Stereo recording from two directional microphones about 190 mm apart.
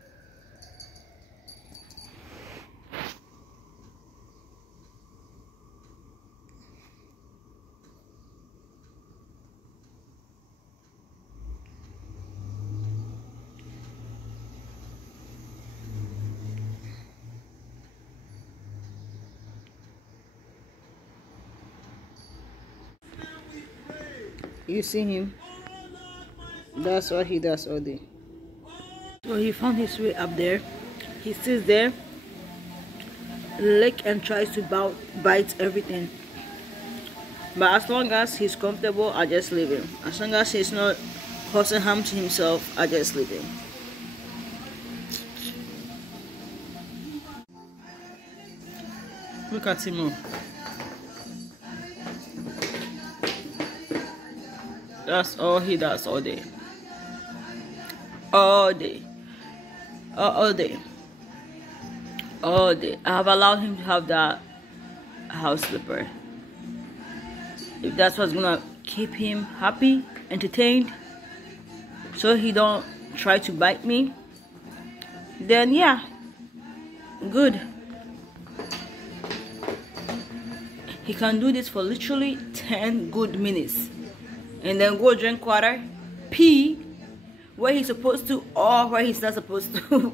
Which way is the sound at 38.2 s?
15° right (ahead or behind).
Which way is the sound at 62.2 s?
Centre (ahead or behind).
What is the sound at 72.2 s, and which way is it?
A woman's voice, 10° left (ahead or behind).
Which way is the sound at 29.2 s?
Centre (ahead or behind).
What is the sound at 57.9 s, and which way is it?
Music, 5° left (ahead or behind).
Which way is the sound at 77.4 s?
10° left (ahead or behind).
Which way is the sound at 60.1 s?
Centre (ahead or behind).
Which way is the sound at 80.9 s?
Centre (ahead or behind).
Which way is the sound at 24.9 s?
15° left (ahead or behind).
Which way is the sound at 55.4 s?
5° left (ahead or behind).